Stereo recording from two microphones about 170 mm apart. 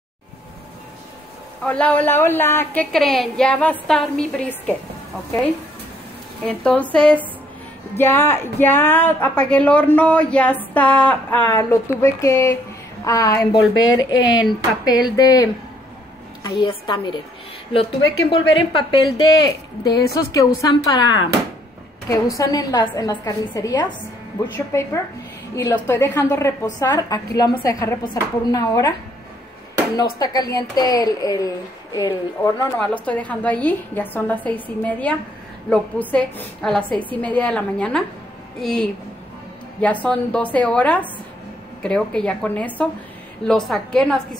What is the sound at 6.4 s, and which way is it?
A woman's voice, 5° left (ahead or behind).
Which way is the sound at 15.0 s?
20° left (ahead or behind).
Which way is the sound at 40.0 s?
10° left (ahead or behind).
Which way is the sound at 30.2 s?
20° left (ahead or behind).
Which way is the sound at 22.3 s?
20° left (ahead or behind).